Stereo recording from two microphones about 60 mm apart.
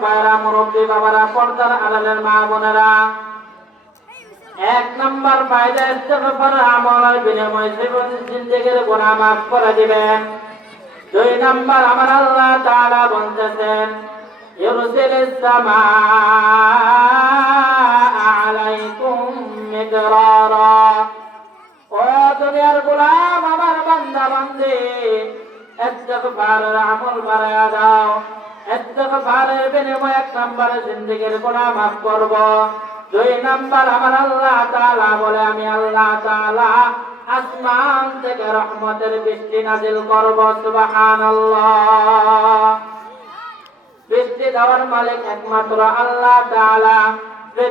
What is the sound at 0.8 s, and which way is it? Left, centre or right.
Music, right.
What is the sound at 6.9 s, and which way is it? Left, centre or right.
Music, right.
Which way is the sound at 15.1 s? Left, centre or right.
Right.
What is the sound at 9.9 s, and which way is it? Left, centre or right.
Speech, right.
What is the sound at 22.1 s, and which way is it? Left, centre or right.
A man's voice, right.